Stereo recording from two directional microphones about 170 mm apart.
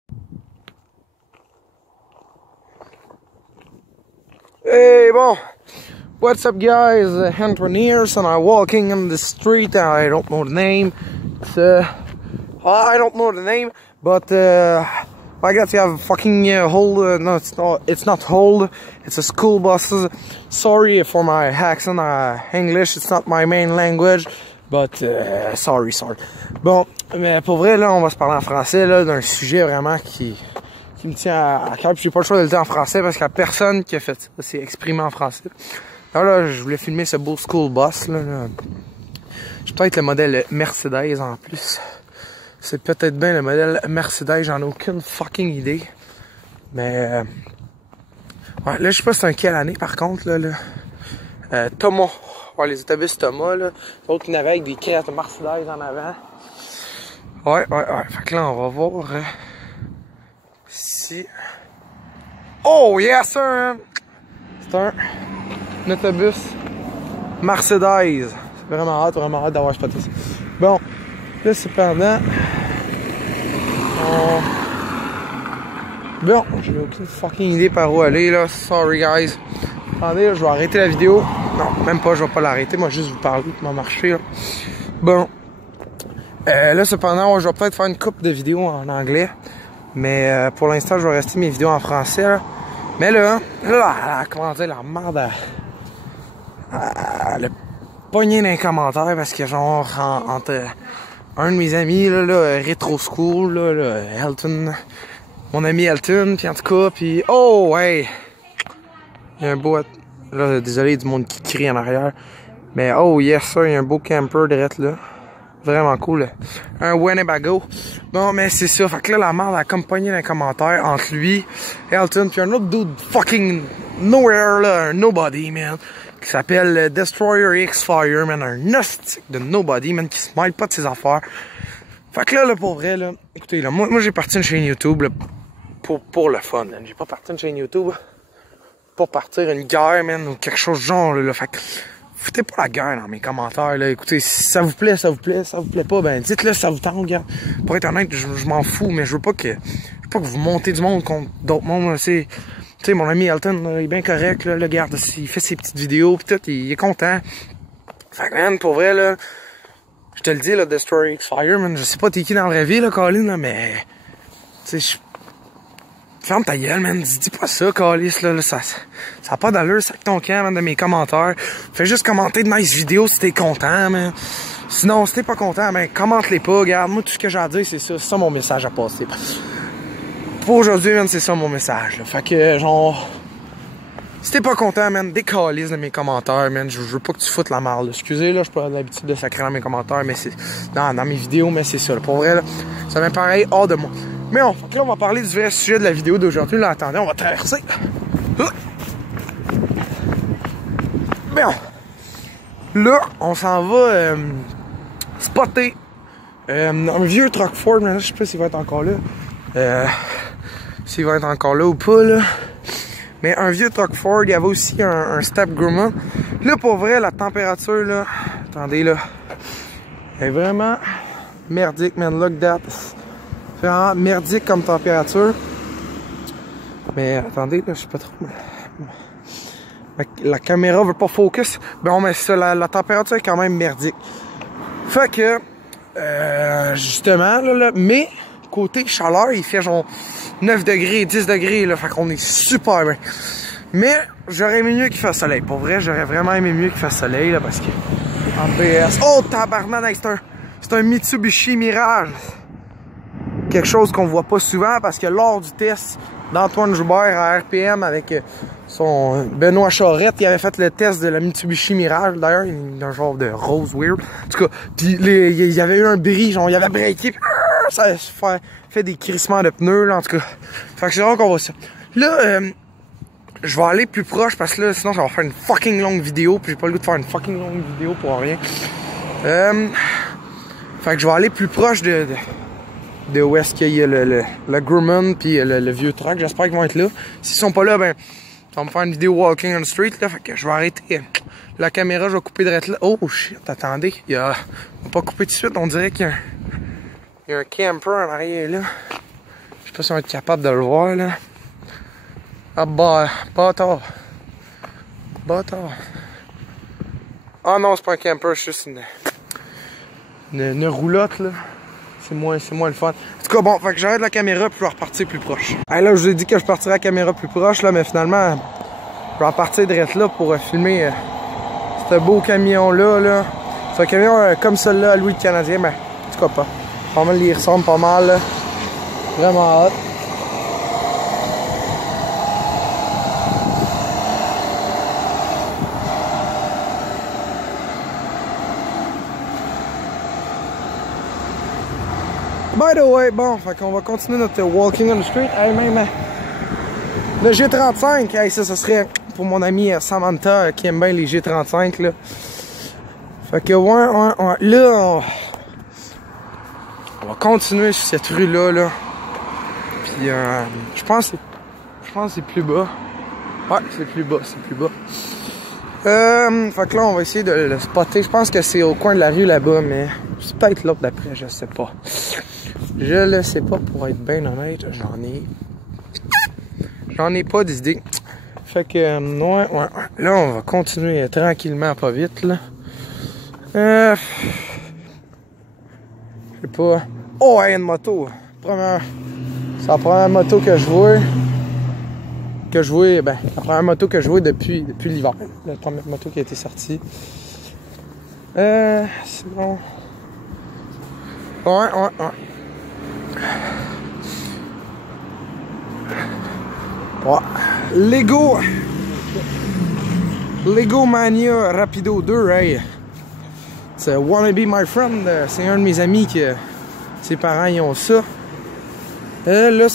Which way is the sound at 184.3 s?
10° left (ahead or behind).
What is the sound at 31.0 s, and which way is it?
Speech, 40° left (ahead or behind).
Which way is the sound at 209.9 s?
15° left (ahead or behind).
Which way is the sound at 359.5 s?
60° left (ahead or behind).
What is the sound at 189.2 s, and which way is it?
Speech, 15° left (ahead or behind).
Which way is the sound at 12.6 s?
30° left (ahead or behind).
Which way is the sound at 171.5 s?
20° left (ahead or behind).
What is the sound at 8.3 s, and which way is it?
Speech, 15° left (ahead or behind).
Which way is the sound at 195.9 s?
15° right (ahead or behind).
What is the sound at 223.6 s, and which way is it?
Speech, 25° left (ahead or behind).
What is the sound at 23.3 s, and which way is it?
Speech, 20° left (ahead or behind).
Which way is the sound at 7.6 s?
35° left (ahead or behind).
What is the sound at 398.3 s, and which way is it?
Speech, 50° left (ahead or behind).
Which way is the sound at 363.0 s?
45° left (ahead or behind).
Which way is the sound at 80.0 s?
40° left (ahead or behind).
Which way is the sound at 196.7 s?
20° left (ahead or behind).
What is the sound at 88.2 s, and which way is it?
Speech, 35° left (ahead or behind).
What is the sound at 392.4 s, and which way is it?
Speech, 15° left (ahead or behind).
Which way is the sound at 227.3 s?
10° left (ahead or behind).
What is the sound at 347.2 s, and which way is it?
Speech, 25° left (ahead or behind).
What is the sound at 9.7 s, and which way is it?
Speech, 15° left (ahead or behind).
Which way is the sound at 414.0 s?
45° left (ahead or behind).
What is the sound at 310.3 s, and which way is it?
Speech, 30° left (ahead or behind).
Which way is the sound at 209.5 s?
25° left (ahead or behind).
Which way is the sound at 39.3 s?
25° left (ahead or behind).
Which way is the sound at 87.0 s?
Centre (ahead or behind).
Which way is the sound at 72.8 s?
60° left (ahead or behind).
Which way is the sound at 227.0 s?
25° left (ahead or behind).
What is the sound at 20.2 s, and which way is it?
Speech, 30° left (ahead or behind).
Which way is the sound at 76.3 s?
35° left (ahead or behind).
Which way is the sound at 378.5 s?
35° left (ahead or behind).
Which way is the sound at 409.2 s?
85° left.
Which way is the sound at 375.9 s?
15° left (ahead or behind).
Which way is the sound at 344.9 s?
35° left (ahead or behind).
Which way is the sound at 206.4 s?
25° left (ahead or behind).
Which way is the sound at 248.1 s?
45° left (ahead or behind).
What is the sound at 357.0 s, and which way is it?
Speech, 25° left (ahead or behind).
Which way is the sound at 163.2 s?
20° left (ahead or behind).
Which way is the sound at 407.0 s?
20° left (ahead or behind).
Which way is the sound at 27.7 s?
10° left (ahead or behind).